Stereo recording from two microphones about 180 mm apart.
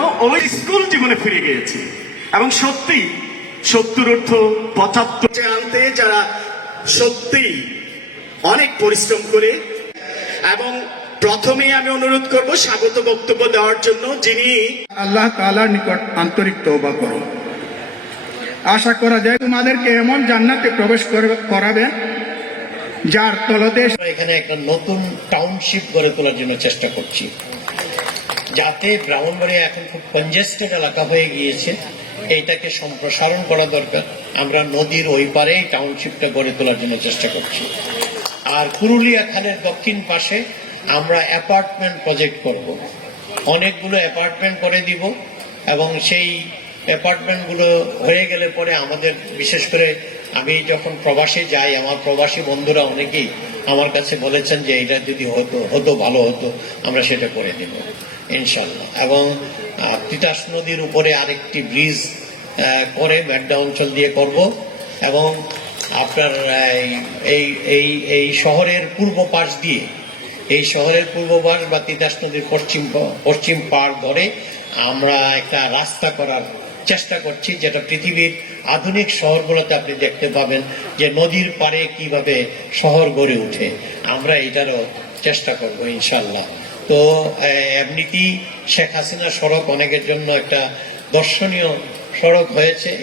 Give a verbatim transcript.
ওই স্কুল জীবনে ফিরে গিয়েছি এবং সত্যি সত্তর অর্থ পঁচাত্তর আনতে যারা সত্যি অনেক পরিশ্রম করে। এবং প্রথমে আমি অনুরোধ করব স্বাগত বক্তব্য দেওয়ার জন্য, যিনি আল্লাহ তাআলার নিকট আন্তরিক তওবা করো। আশা করা যায় তোমাদেরকে এমন জান্নাতে প্রবেশ করাবেন যার তলদেশ। এখানে একটা নতুন টাউনশিপ গড়ে তোলার জন্য চেষ্টা করছি, যাতে ব্রাহ্মণবাড়িয়া এখন খুব কনজেস্টেড এলাকা হয়ে গিয়েছে, এইটাকে সম্প্রসারণ করা দরকার। আমরা নদীর ওই পারে টাউনশিপটা গড়ে তোলার জন্য চেষ্টা করছি। আর কুরুলিয়া খালের দক্ষিণ পাশে আমরা অ্যাপার্টমেন্ট প্রজেক্ট করব, অনেকগুলো অ্যাপার্টমেন্ট করে দিব এবং সেই অ্যাপার্টমেন্টগুলো হয়ে গেলে পরে আমাদের, বিশেষ করে আমি যখন প্রবাসে যাই, আমার প্রবাসী বন্ধুরা অনেকেই আমার কাছে বলেছেন যে এটা যদি হতো হতো ভালো হতো, আমরা সেটা করে দেব ইনশাল্লাহ। এবং তিতাস নদীর উপরে আরেকটি ব্রিজ করে মেড্ডা অঞ্চল দিয়ে করব এবং আপনার এই এই এই শহরের পূর্ব পাশ দিয়ে, এই শহরের পূর্ব পাশ বা তিতাস নদীর পশ্চিম পশ্চিম পাড় ধরে আমরা একটা রাস্তা করার চেষ্টা করছি, যেটা পৃথিবীর আধুনিক শহরগুলোতে আপনি দেখতে পাবেন যে নদীর পাড়ে কিভাবে শহর গড়ে ওঠে। আমরা এটারও চেষ্টা করব ইনশাল্লাহ। তো এমনিতেই শেখ হাসিনা সড়ক অনেকের জন্য একটা দর্শনীয় সড়ক হয়েছে।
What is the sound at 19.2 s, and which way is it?
A man's voice, 10° left (ahead or behind).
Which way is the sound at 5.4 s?
15° right (ahead or behind).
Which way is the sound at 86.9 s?
55° left (ahead or behind).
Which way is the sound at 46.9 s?
50° left (ahead or behind).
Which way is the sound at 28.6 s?
55° left (ahead or behind).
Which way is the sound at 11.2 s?
20° right (ahead or behind).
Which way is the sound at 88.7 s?
55° left (ahead or behind).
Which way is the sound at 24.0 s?
55° left (ahead or behind).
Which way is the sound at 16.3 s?
15° right (ahead or behind).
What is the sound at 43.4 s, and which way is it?
Speech, 50° left (ahead or behind).